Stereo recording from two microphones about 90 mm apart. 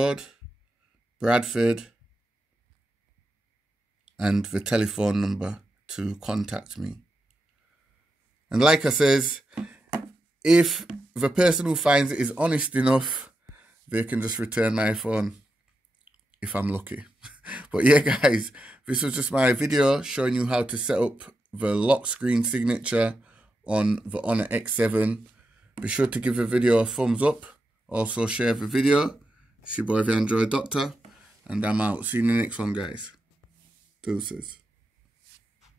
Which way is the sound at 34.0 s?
10° right (ahead or behind).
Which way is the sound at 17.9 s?
15° right (ahead or behind).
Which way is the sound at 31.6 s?
15° right (ahead or behind).